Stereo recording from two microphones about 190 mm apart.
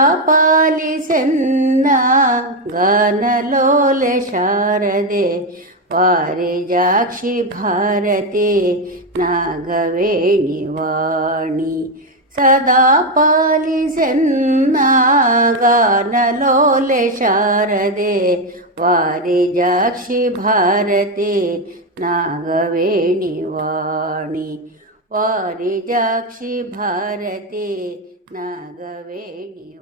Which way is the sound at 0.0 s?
45° right (ahead or behind).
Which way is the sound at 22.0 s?
45° right (ahead or behind).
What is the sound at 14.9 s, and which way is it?
Carnatic music, 45° right (ahead or behind).